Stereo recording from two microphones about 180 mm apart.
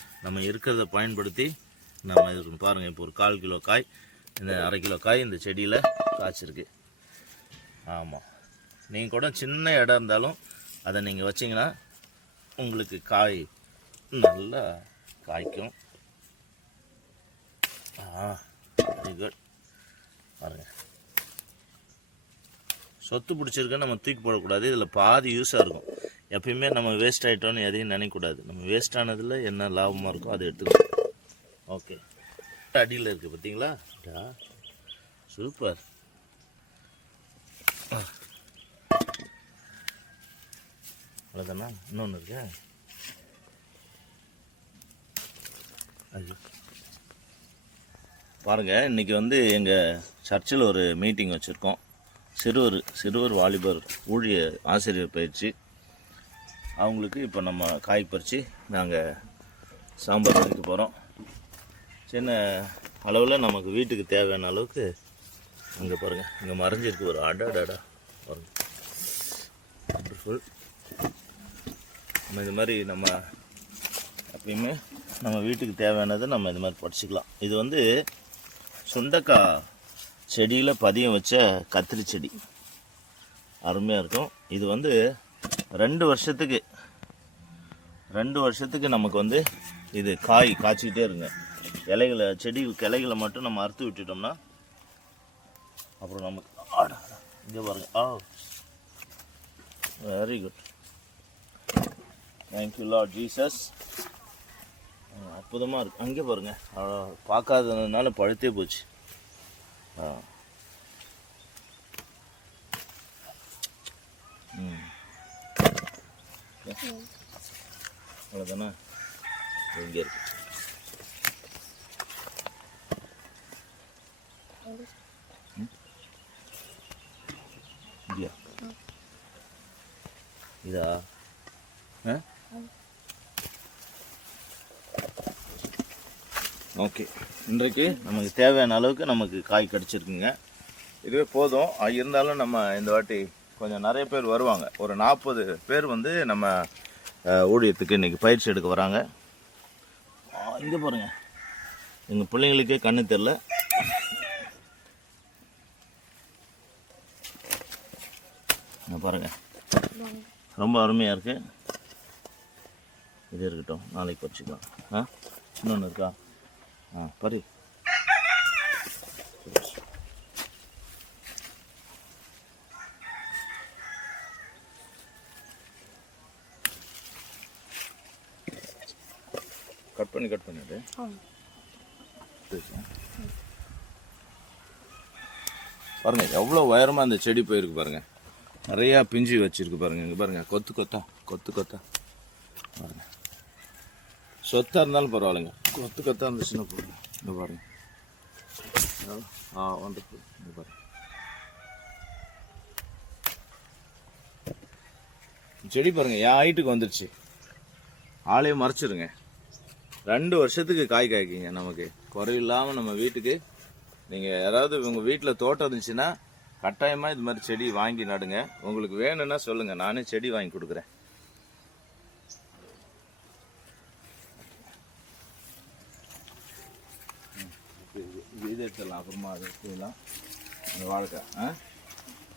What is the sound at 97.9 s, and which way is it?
Speech, centre (ahead or behind).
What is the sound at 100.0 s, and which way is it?
Speech, 30° right (ahead or behind).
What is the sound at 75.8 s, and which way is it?
Speech, 15° right (ahead or behind).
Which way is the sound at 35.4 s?
55° right (ahead or behind).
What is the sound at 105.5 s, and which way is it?
Speech, 40° right (ahead or behind).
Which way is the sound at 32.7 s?
65° right (ahead or behind).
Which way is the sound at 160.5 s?
10° left (ahead or behind).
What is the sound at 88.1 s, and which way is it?
Speech, 15° right (ahead or behind).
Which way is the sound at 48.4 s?
65° right (ahead or behind).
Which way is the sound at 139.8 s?
35° right (ahead or behind).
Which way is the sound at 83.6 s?
35° right (ahead or behind).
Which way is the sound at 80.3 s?
30° right (ahead or behind).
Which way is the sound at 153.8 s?
50° right (ahead or behind).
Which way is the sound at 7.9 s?
55° right (ahead or behind).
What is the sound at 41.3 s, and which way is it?
Speech, 65° right (ahead or behind).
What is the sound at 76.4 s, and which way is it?
Speech, 35° right (ahead or behind).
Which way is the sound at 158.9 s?
45° right (ahead or behind).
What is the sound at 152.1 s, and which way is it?
Speech, 35° right (ahead or behind).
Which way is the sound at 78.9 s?
60° right (ahead or behind).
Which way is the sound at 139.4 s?
15° right (ahead or behind).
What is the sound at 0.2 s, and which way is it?
Speech, 90° right.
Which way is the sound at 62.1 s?
60° right (ahead or behind).